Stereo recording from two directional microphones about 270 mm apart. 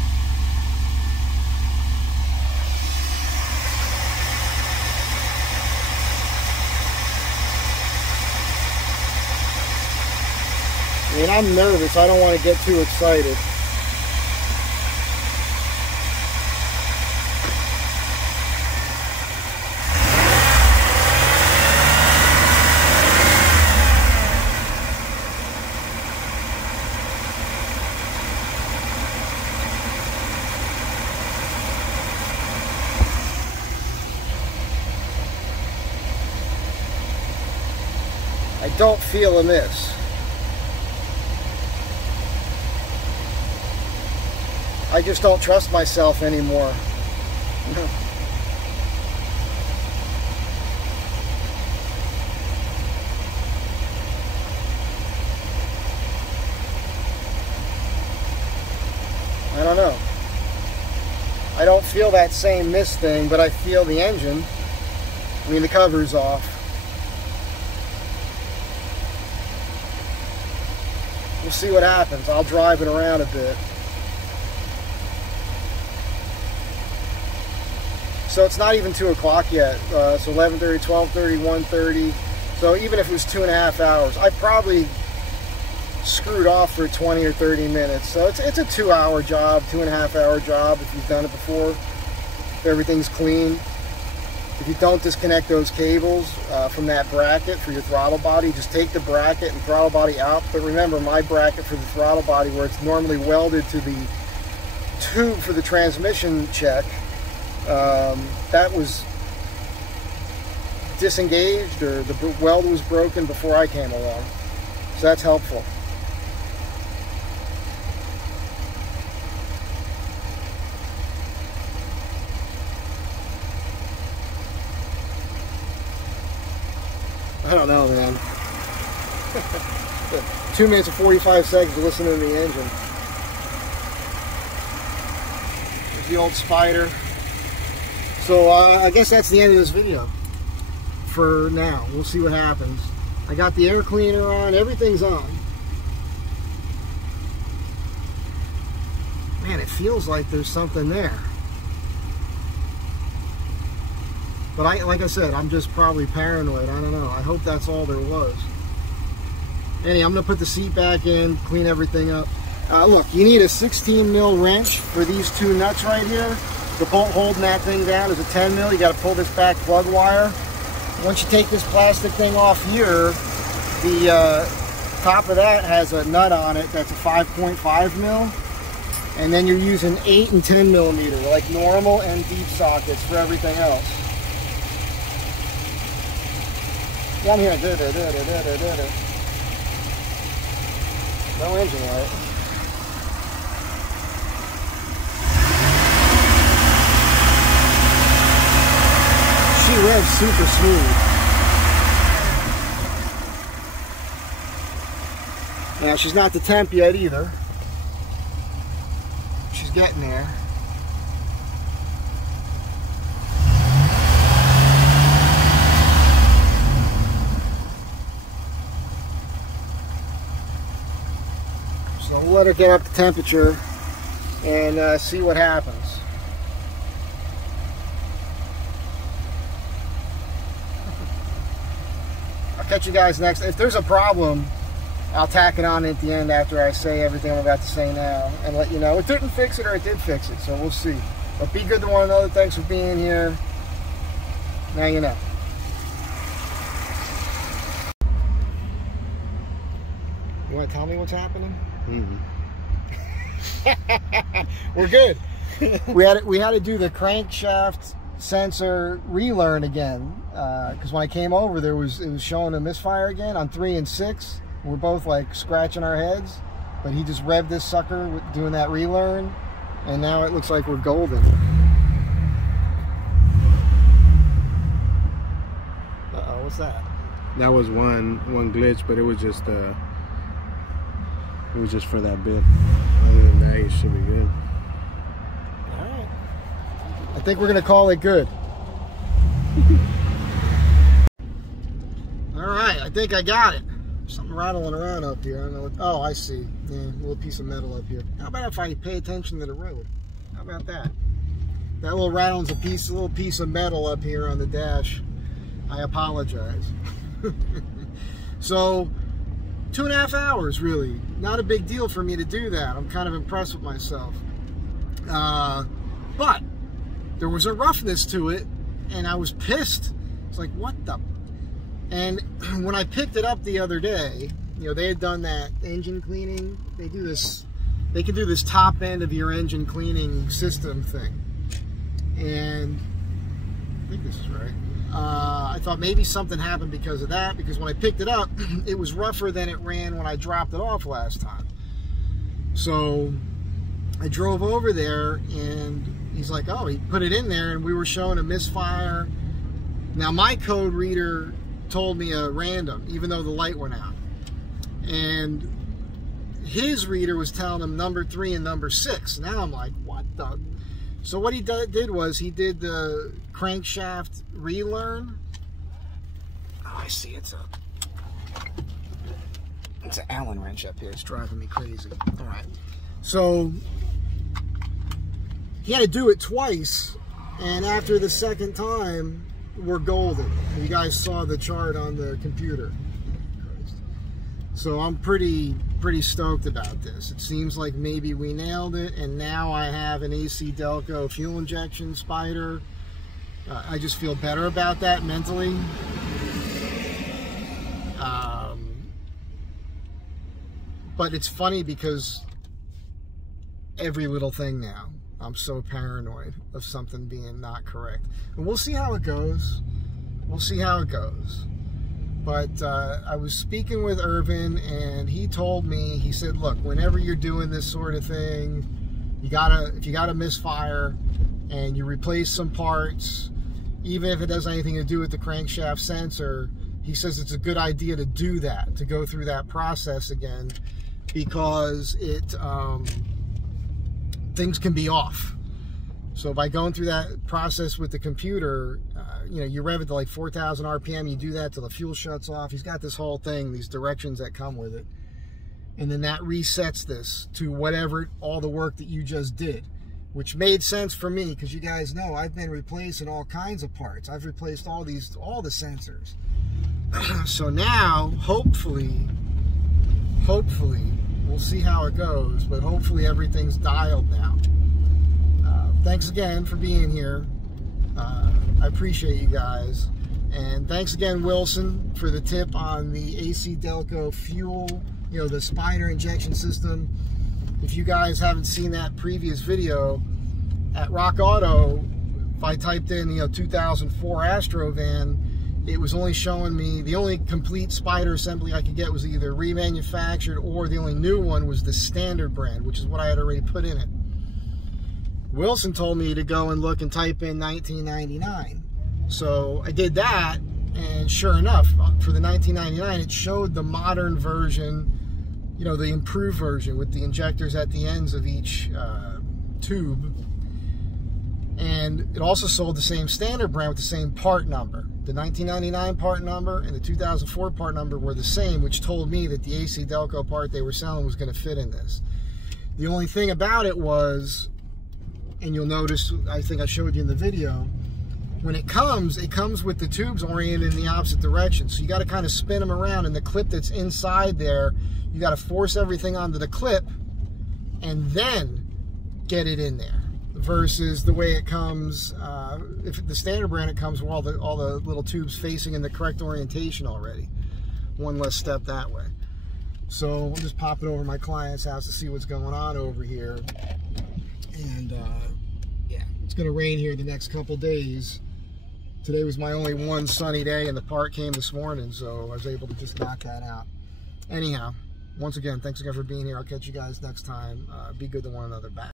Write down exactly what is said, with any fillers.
I mean, I'm nervous. I don't want to get too excited. I don't feel a miss. I just don't trust myself anymore. I don't know. I don't feel that same miss thing, but I feel the engine. I mean, the cover's off. We'll see what happens. I'll drive it around a bit. So it's not even two o'clock yet. Uh, so eleven thirty, twelve thirty, one thirty. So even if it was two and a half hours, I probably screwed off for twenty or thirty minutes. So it's, it's a two hour job, two and a half hour job if you've done it before. If everything's clean. If you don't disconnect those cables uh, from that bracket for your throttle body, just take the bracket and throttle body out. But remember, my bracket for the throttle body, where it's normally welded to the tube for the transmission check, um, that was disengaged, or the weld was broken before I came along. So that's helpful. I don't know, man. Two minutes and forty-five seconds to listen to the engine. There's the old Spider. So uh, I guess that's the end of this video for now. We'll see what happens. I got the air cleaner on. Everything's on. Man, it feels like there's something there. But I, like I said, I'm just probably paranoid. I don't know. I hope that's all there was. Anyway, I'm going to put the seat back in, clean everything up. Uh, look, you need a sixteen mil wrench for these two nuts right here. The bolt holding that thing down is a ten mil. You got to pull this back plug wire. Once you take this plastic thing off here, the uh, top of that has a nut on it that's a five point five mil. And then you're using eight and ten millimeter, like normal and deep sockets for everything else. Down here, da, da, da, da, da, da, da. No engine light. She revs super smooth. Now she's not to temp yet either. She's getting there. So we'll let her get up to temperature and uh, see what happens. I'll catch you guys next. If there's a problem, I'll tack it on at the end after I say everything I'm about to say now and let you know. It didn't fix it or it did fix it, so we'll see. But be good to one another. Thanks for being here. Now you know. You want to tell me what's happening? Mm-hmm. We're good. we had we had to do the crankshaft sensor relearn again because uh, when I came over, there was it was showing a misfire again on three and six. We're both like scratching our heads, but he just revved this sucker with doing that relearn, and now it looks like we're golden. Uh oh, what's that? That was one one glitch, but it was just uh. It was just for that bit. Other than that, it should be good. Alright. I think we're going to call it good. Alright, I think I got it. Something rattling around up here. I don't know what, oh, I see. Yeah, a little piece of metal up here. How about if I pay attention to the road? How about that? That little rattle's a piece, a little piece of metal up here on the dash. I apologize. So, two and a half hours, really. Not a big deal for me to do that. I'm kind of impressed with myself. Uh, but, there was a roughness to it, and I was pissed. It's like, what the... And when I picked it up the other day, you know, they had done that engine cleaning. They do this... They can do this top end of your engine cleaning system thing. And I think this is right. Uh, I thought maybe something happened because of that, because when I picked it up, it was rougher than it ran when I dropped it off last time. So I drove over there, and he's like, oh, he put it in there, and we were showing a misfire. Now, my code reader told me a random, even though the light went out. And his reader was telling him number three and number six. Now I'm like, what the... So what he did was he did the crankshaft relearn. Oh, I see it's a it's an Allen wrench up here. It's driving me crazy. All right. So he had to do it twice, and after the second time, we're golden. You guys saw the chart on the computer. So I'm pretty pretty stoked about this. It seems like maybe we nailed it, and now I have an A C Delco fuel injection spider. Uh, I just feel better about that mentally. Um, but it's funny because every little thing now, I'm so paranoid of something being not correct. And we'll see how it goes. We'll see how it goes. But uh, I was speaking with Irvin, and he told me, he said, look, whenever you're doing this sort of thing, you gotta, if you got a misfire and you replace some parts, even if it doesn't have anything to do with the crankshaft sensor, he says it's a good idea to do that, to go through that process again, because it um, things can be off. So by going through that process with the computer, uh, you know, you rev it to like four thousand R P M, you do that till the fuel shuts off. He's got this whole thing, these directions that come with it. And then that resets this to whatever, all the work that you just did, which made sense for me, because you guys know I've been replacing all kinds of parts. I've replaced all these, all the sensors. So now, hopefully, hopefully, we'll see how it goes, but hopefully everything's dialed now. Thanks again for being here. Uh, I appreciate you guys. And thanks again, Wilson, for the tip on the A C Delco fuel, you know, the spider injection system. If you guys haven't seen that previous video, at Rock Auto, if I typed in, you know, two thousand four Astrovan, it was only showing me, the only complete spider assembly I could get was either remanufactured, or the only new one was the standard brand, which is what I had already put in it. Wilson told me to go and look and type in nineteen ninety-nine. So I did that, and sure enough, for the nineteen ninety-nine, it showed the modern version, you know, the improved version with the injectors at the ends of each uh, tube. And it also sold the same standard brand with the same part number. The nineteen ninety-nine part number and the two thousand four part number were the same, which told me that the A C Delco part they were selling was going to fit in this. The only thing about it was, and you'll notice, I think I showed you in the video, when it comes, it comes with the tubes oriented in the opposite direction. So you got to kind of spin them around, and the clip that's inside there, you got to force everything onto the clip and then get it in there. Versus the way it comes, uh, if the standard brand, it comes with all the, all the little tubes facing in the correct orientation already. One less step that way. So I'm just popping over my client's house to see what's going on over here. And uh, yeah, it's going to rain here the next couple days. Today was my only one sunny day, and the part came this morning, so I was able to just knock that out. Anyhow, once again, thanks again for being here. I'll catch you guys next time. Uh, be good to one another. Bye.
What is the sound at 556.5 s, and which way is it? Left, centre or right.
Speech, left.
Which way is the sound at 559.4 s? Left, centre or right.
Centre.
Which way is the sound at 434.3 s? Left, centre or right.
Centre.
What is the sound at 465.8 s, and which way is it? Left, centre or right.
Speech, centre.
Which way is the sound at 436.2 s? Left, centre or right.
Centre.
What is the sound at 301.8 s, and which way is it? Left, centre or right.
Speech, centre.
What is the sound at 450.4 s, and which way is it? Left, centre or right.
Speech, centre.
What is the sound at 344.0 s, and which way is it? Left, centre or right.
Speech, centre.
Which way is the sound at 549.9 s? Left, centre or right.
Centre.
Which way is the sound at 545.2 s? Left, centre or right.
Centre.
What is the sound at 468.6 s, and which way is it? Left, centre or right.
Speech, centre.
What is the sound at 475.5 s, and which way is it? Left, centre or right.
Speech, left.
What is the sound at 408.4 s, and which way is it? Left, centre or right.
Speech, centre.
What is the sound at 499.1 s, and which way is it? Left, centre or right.
Speech, centre.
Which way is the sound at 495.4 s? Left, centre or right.
Centre.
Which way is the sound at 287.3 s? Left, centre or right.
Centre.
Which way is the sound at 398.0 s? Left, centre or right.
Centre.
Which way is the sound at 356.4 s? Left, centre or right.
Centre.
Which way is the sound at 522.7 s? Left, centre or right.
Centre.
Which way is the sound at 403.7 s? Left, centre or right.
Centre.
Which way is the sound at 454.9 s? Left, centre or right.
Centre.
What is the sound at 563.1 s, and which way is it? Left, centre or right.
Speech, left.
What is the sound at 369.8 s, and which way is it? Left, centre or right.
Speech, centre.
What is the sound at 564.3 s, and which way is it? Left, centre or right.
Speech, centre.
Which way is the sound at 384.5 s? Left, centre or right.
Centre.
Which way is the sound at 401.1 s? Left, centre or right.
Centre.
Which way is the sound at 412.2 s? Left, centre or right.
Centre.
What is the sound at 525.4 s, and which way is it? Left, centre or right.
Speech, centre.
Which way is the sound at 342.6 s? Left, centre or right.
Centre.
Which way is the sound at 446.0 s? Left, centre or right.
Centre.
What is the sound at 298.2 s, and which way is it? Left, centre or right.
Speech, centre.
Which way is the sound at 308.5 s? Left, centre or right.
Centre.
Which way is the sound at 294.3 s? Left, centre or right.
Centre.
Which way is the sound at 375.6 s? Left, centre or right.
Centre.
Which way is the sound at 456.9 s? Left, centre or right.
Centre.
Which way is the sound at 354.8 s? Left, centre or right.
Centre.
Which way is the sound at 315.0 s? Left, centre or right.
Centre.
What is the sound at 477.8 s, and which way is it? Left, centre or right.
Speech, centre.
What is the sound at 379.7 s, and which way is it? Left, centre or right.
Speech, centre.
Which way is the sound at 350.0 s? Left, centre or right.
Centre.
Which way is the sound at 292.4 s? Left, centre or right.
Centre.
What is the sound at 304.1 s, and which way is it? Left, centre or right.
Speech, centre.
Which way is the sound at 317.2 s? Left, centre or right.
Centre.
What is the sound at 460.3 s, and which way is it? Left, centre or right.
Speech, centre.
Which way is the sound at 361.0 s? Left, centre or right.
Centre.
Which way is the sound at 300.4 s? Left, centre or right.
Centre.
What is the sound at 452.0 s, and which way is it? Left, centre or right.
Speech, left.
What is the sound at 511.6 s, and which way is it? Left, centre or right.
Speech, centre.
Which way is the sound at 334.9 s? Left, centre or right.
Centre.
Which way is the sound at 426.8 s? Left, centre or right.
Centre.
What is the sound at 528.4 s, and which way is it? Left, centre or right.
Speech, centre.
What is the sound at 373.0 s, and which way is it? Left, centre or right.
Speech, centre.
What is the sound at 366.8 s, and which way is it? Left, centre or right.
Speech, centre.